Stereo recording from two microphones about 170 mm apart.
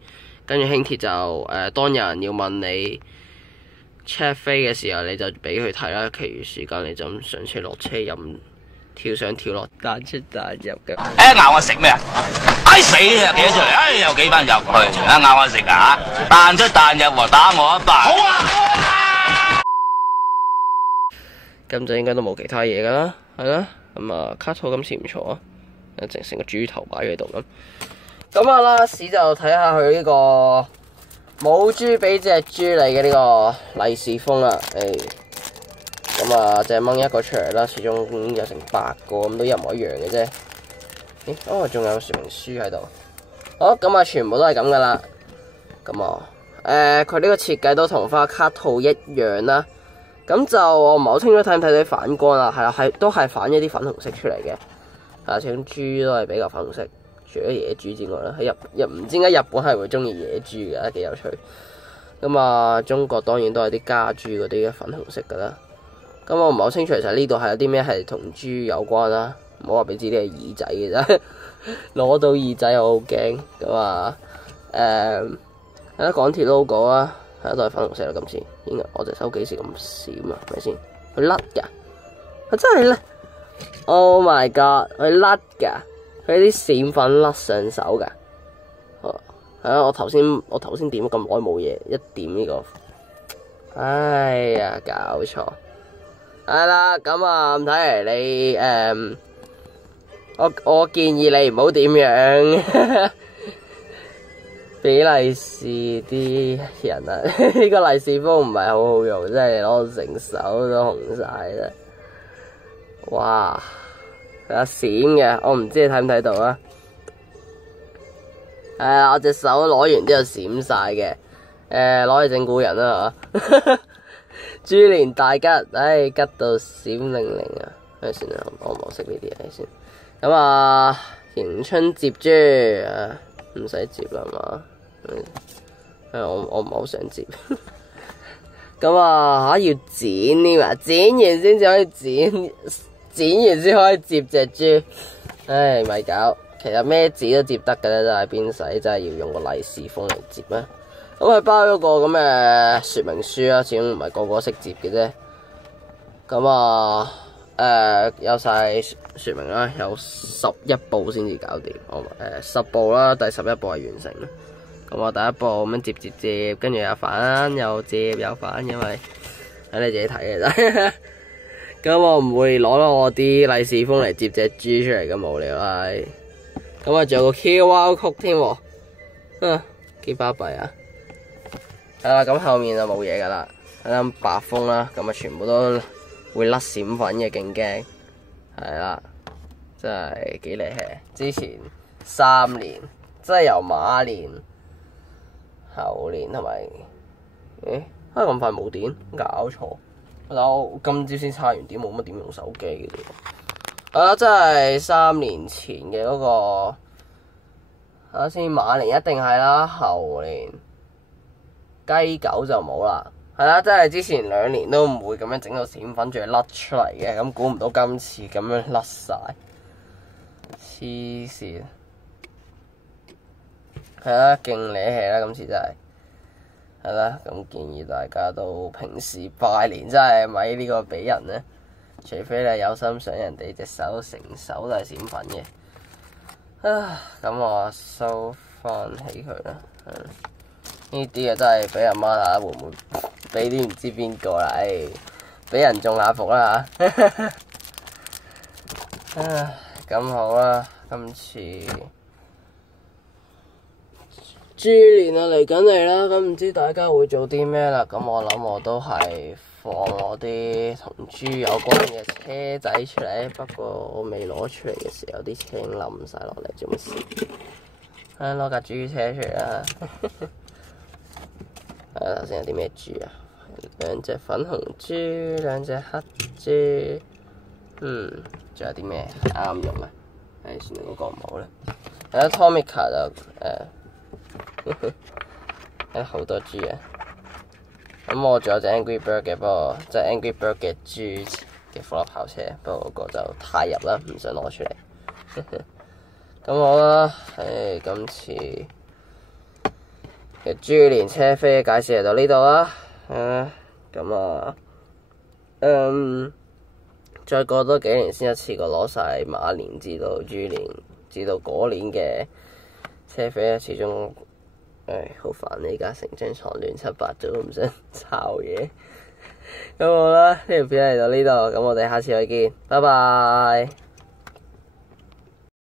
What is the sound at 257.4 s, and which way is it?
Speech, centre (ahead or behind).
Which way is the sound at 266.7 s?
40° left (ahead or behind).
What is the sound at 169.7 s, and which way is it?
Speech, 5° right (ahead or behind).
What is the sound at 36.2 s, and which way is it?
Speech, centre (ahead or behind).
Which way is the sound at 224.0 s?
15° right (ahead or behind).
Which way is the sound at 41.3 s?
5° left (ahead or behind).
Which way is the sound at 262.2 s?
5° right (ahead or behind).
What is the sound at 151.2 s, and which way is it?
Speech, 5° right (ahead or behind).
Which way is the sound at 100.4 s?
5° right (ahead or behind).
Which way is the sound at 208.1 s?
10° right (ahead or behind).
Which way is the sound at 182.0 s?
5° left (ahead or behind).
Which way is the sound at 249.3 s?
5° right (ahead or behind).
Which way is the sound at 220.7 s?
15° right (ahead or behind).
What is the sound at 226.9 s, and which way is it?
Speech, 15° right (ahead or behind).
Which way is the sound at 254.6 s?
65° left (ahead or behind).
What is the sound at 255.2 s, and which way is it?
Speech, 30° left (ahead or behind).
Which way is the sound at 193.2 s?
10° right (ahead or behind).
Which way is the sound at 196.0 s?
15° right (ahead or behind).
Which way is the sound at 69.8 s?
5° right (ahead or behind).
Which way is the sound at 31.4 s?
5° right (ahead or behind).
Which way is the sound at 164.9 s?
5° left (ahead or behind).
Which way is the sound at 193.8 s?
25° right (ahead or behind).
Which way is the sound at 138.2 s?
5° left (ahead or behind).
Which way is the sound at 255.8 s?
70° left (ahead or behind).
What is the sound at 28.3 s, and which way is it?
Speech, 10° right (ahead or behind).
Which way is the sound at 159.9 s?
30° left (ahead or behind).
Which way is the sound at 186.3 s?
Centre (ahead or behind).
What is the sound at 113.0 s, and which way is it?
Speech, 10° right (ahead or behind).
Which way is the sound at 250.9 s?
20° right (ahead or behind).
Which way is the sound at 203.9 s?
5° right (ahead or behind).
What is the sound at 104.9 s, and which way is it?
Speech, 5° right (ahead or behind).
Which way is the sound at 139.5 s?
10° left (ahead or behind).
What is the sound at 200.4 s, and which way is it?
Speech, 30° right (ahead or behind).